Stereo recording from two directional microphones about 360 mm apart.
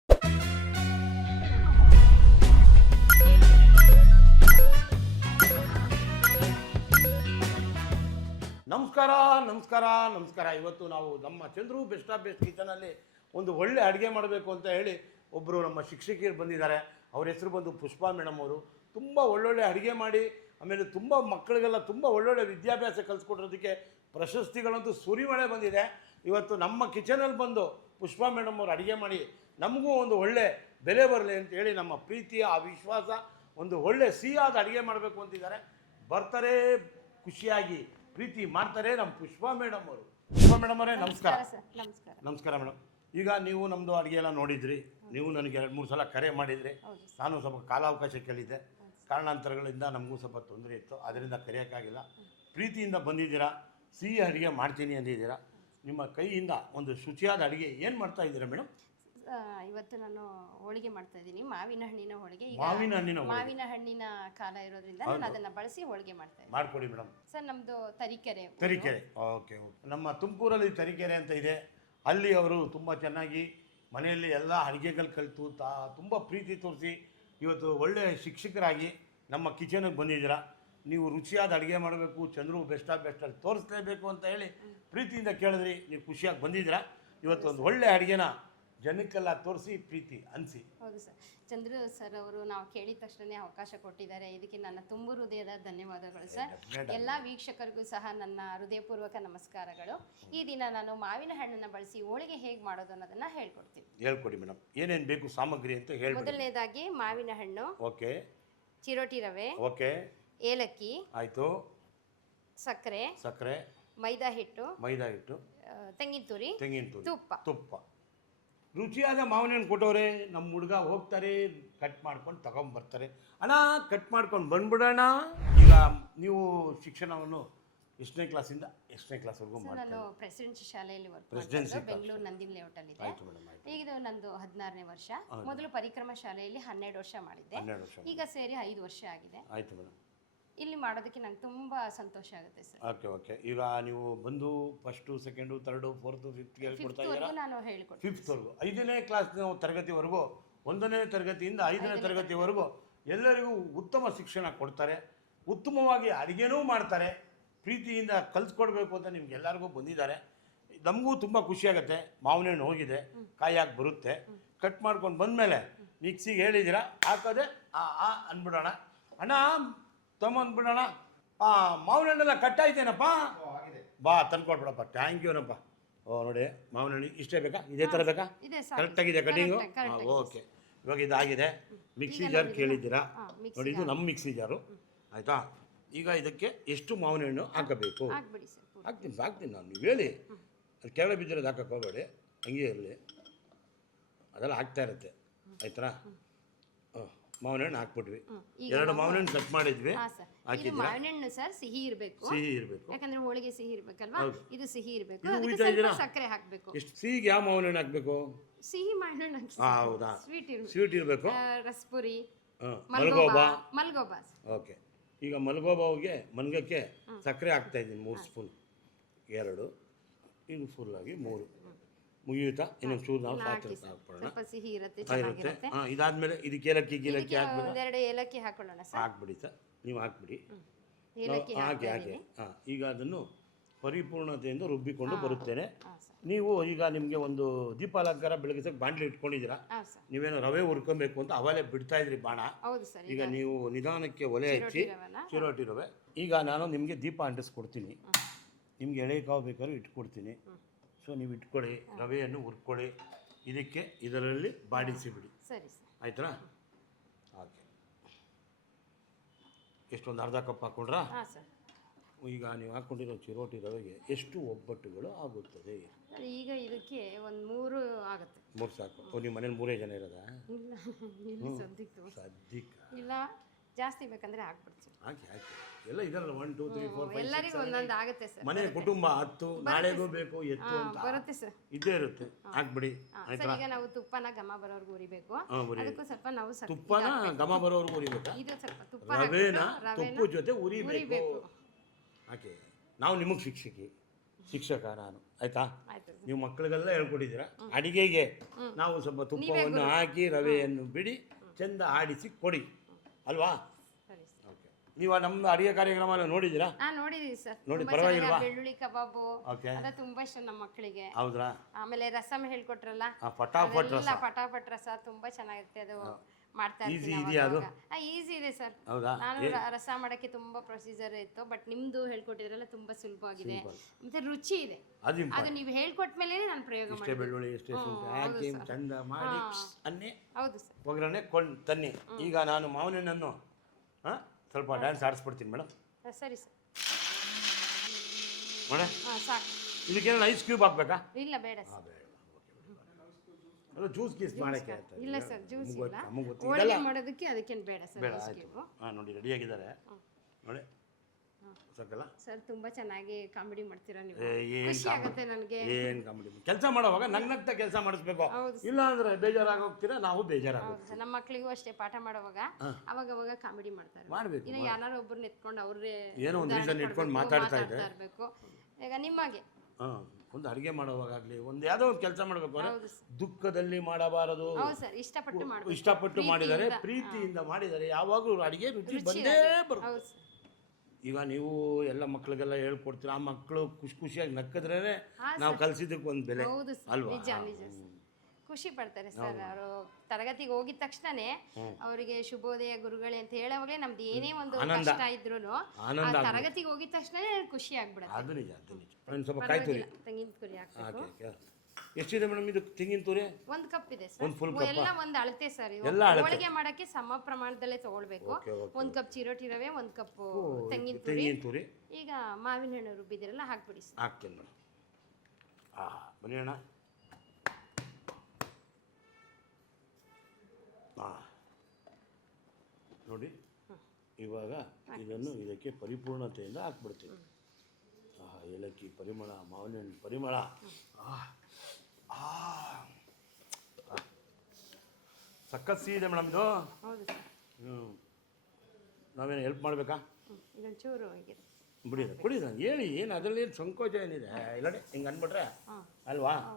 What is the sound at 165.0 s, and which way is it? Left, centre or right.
A man's voice, left.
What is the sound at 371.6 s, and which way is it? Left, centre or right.
A man's voice, left.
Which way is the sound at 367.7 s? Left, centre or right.
Right.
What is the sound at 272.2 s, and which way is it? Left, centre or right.
Speech, left.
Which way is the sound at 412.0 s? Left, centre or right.
Right.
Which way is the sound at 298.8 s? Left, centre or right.
Left.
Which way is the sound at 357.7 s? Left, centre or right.
Left.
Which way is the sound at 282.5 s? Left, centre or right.
Left.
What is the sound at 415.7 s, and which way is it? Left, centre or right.
Speech, left.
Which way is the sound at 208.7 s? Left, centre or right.
Right.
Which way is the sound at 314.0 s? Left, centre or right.
Right.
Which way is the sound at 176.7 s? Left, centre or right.
Left.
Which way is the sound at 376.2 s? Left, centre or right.
Left.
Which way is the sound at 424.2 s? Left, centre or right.
Centre.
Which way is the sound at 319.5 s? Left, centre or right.
Right.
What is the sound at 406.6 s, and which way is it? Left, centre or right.
A woman's voice, right.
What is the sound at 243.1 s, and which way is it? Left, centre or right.
A man's voice, left.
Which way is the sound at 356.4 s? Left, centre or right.
Left.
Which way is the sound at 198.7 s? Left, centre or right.
Left.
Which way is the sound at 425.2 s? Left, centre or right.
Centre.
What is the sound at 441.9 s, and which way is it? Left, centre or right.
Speech, left.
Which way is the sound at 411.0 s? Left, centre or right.
Left.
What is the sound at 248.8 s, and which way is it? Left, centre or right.
Speech, left.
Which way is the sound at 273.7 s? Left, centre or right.
Right.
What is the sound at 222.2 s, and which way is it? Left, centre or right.
Speech, left.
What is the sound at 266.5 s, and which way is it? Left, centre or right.
A woman's voice, right.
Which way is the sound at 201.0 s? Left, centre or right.
Right.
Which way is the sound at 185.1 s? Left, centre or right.
Left.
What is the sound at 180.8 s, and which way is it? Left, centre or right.
A man's voice, left.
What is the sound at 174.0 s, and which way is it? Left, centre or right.
A man's voice, left.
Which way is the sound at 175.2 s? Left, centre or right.
Left.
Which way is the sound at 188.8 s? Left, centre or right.
Left.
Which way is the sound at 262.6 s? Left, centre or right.
Left.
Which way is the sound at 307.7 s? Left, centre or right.
Left.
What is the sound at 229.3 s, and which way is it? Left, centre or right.
A man's voice, left.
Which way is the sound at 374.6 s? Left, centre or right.
Right.